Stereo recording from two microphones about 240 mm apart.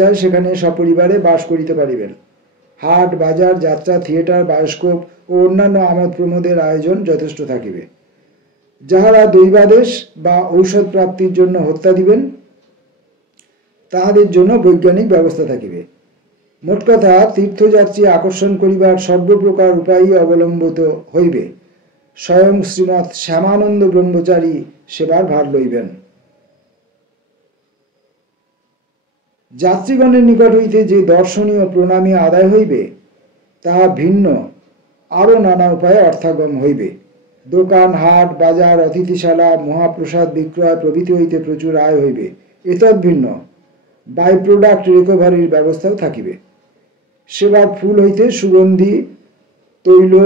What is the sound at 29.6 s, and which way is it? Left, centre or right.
Speech, right.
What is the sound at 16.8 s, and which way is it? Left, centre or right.
Speech, right.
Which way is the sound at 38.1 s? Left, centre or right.
Right.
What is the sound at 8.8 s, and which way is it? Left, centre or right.
A man's voice, right.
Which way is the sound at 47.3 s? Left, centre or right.
Right.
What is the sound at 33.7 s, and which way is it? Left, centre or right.
Speech, right.